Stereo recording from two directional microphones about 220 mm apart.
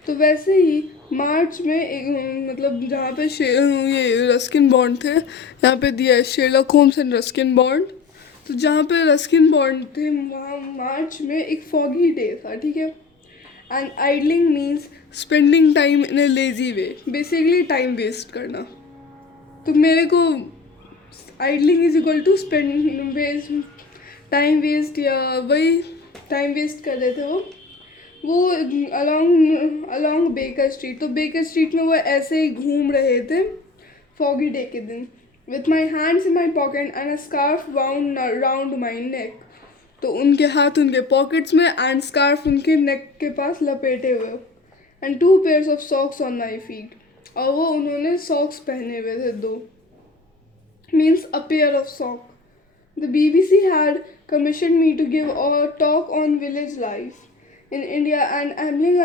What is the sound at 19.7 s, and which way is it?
Speech, 45° left (ahead or behind).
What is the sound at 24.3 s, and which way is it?
A woman's voice, 45° left (ahead or behind).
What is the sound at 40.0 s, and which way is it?
A woman's voice, 45° left (ahead or behind).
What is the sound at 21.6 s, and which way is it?
Speech, 45° left (ahead or behind).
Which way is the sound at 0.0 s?
40° left (ahead or behind).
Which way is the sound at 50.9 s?
40° left (ahead or behind).